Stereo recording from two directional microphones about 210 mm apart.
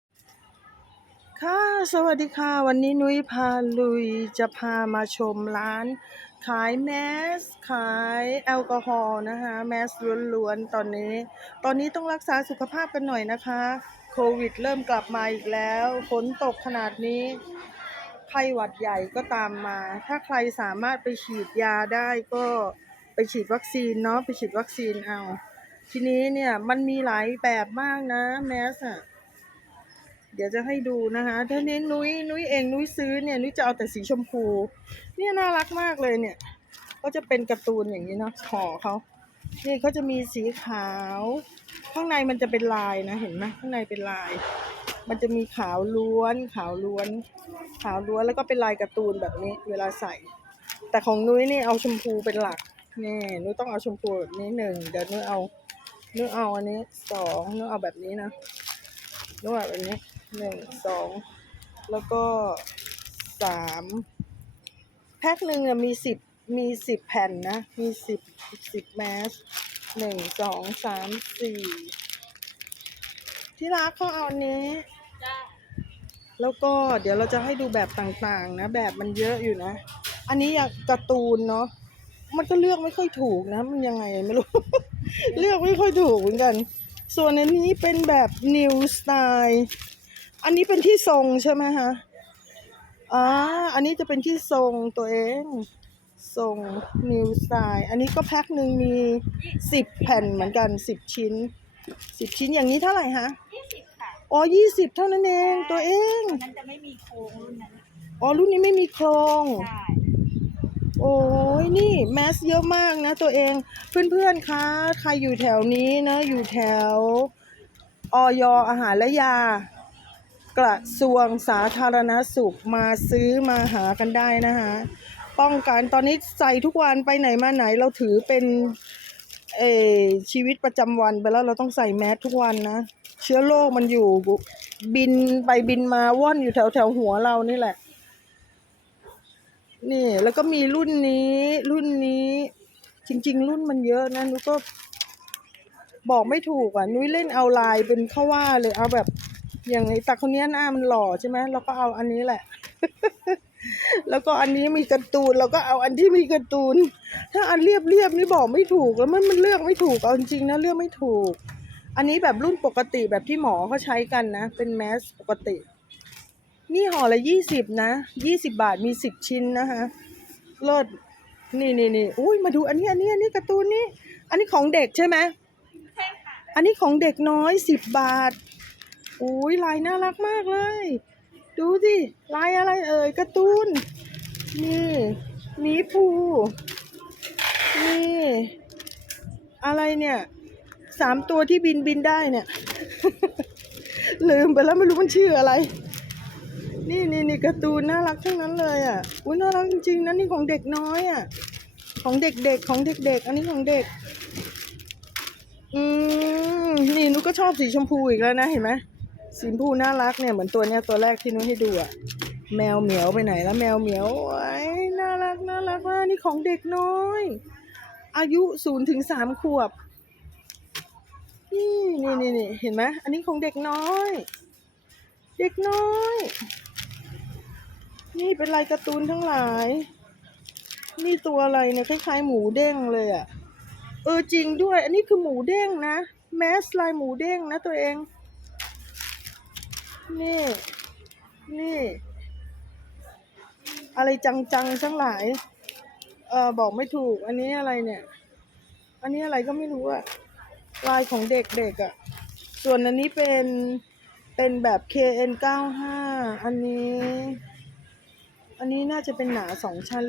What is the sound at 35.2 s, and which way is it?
A woman's voice, 10° left (ahead or behind).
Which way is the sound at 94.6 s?
15° left (ahead or behind).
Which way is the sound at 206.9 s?
20° left (ahead or behind).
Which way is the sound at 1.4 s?
15° right (ahead or behind).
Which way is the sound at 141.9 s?
25° left (ahead or behind).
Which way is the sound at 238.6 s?
10° left (ahead or behind).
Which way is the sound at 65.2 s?
15° left (ahead or behind).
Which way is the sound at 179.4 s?
10° left (ahead or behind).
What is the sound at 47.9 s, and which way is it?
Speech, 10° left (ahead or behind).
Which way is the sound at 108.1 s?
25° left (ahead or behind).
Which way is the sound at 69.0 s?
15° left (ahead or behind).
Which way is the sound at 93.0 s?
20° left (ahead or behind).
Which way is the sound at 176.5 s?
10° left (ahead or behind).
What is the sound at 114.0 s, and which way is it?
Speech, 10° left (ahead or behind).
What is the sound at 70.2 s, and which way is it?
Speech, 30° left (ahead or behind).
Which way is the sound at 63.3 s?
20° left (ahead or behind).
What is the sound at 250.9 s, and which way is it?
Speech, 20° left (ahead or behind).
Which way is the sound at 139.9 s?
20° left (ahead or behind).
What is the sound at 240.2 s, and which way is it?
Speech, 20° left (ahead or behind).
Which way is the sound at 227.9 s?
20° left (ahead or behind).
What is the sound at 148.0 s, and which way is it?
Speech, 25° left (ahead or behind).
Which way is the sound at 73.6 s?
15° left (ahead or behind).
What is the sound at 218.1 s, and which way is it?
A child's voice, 20° left (ahead or behind).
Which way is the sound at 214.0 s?
15° left (ahead or behind).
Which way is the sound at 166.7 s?
10° left (ahead or behind).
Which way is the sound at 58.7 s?
20° left (ahead or behind).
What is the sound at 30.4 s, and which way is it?
Speech, 5° right (ahead or behind).